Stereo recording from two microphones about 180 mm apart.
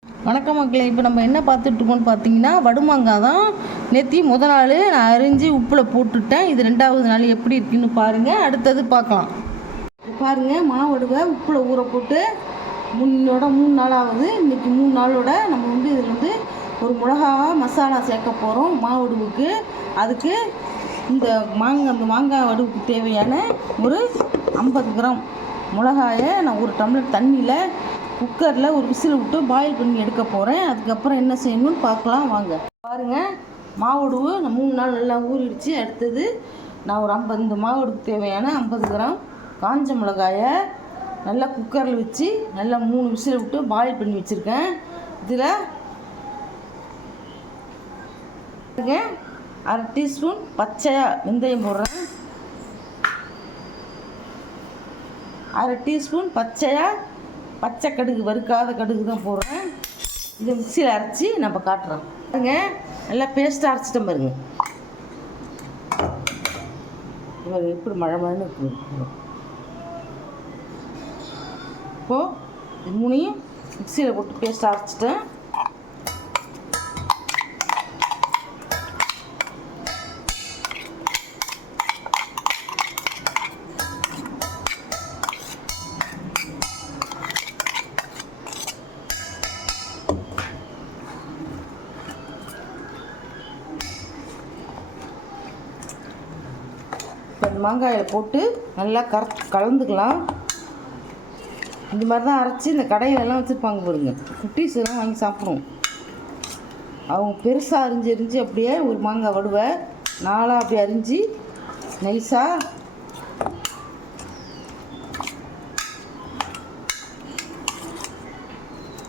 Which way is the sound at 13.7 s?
20° right (ahead or behind).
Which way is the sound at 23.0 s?
15° right (ahead or behind).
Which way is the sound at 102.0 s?
15° right (ahead or behind).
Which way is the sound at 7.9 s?
40° right (ahead or behind).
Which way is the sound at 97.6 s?
20° right (ahead or behind).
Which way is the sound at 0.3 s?
30° right (ahead or behind).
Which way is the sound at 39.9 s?
10° right (ahead or behind).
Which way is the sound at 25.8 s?
20° right (ahead or behind).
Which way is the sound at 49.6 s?
5° right (ahead or behind).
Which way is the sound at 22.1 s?
35° right (ahead or behind).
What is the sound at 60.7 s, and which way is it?
A woman's voice, 5° right (ahead or behind).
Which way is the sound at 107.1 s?
15° right (ahead or behind).